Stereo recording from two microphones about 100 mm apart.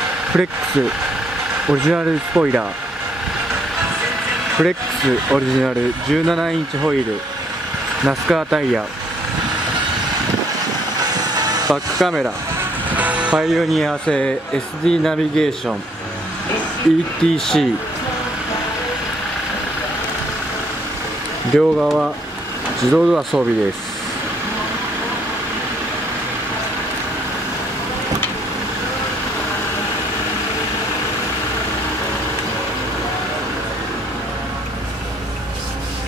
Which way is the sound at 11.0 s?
40° right (ahead or behind).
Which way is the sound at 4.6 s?
Centre (ahead or behind).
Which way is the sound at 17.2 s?
5° left (ahead or behind).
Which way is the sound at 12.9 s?
15° right (ahead or behind).